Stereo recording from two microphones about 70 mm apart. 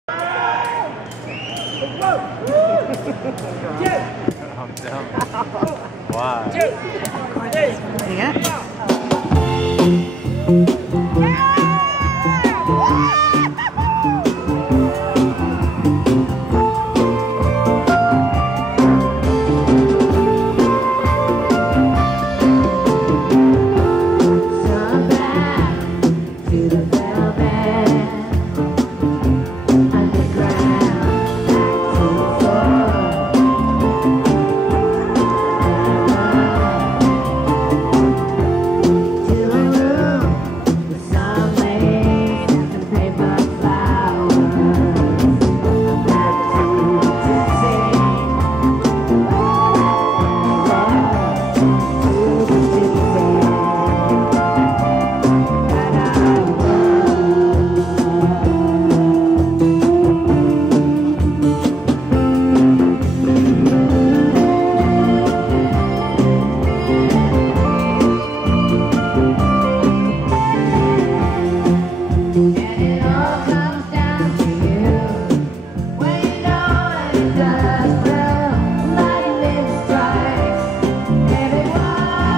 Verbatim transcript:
I'm down. Wow. Yeah.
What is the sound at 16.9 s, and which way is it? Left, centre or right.
Music, centre.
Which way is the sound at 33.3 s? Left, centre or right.
Centre.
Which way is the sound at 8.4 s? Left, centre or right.
Centre.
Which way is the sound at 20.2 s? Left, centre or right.
Centre.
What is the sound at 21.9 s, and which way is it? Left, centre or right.
Music, centre.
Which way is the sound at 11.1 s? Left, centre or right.
Right.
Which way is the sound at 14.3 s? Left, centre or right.
Centre.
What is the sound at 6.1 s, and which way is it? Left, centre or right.
Basketball bounce, centre.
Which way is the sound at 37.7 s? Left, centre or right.
Centre.